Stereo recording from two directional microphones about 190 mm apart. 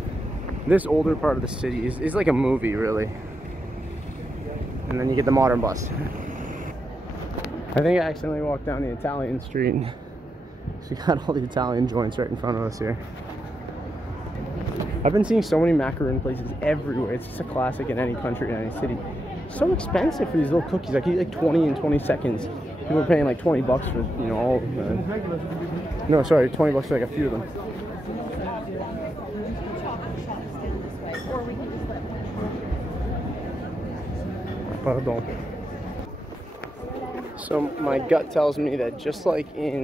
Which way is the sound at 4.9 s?
15° right (ahead or behind).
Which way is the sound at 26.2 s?
Centre (ahead or behind).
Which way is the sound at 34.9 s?
10° right (ahead or behind).